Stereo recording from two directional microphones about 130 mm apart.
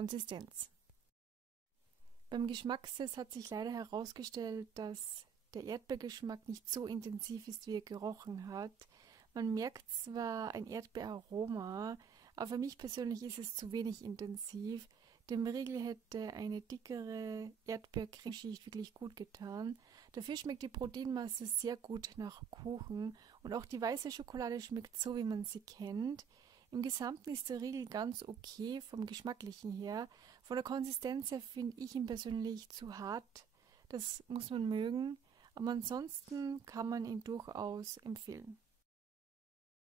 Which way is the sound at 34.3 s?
40° right (ahead or behind).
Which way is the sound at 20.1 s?
30° right (ahead or behind).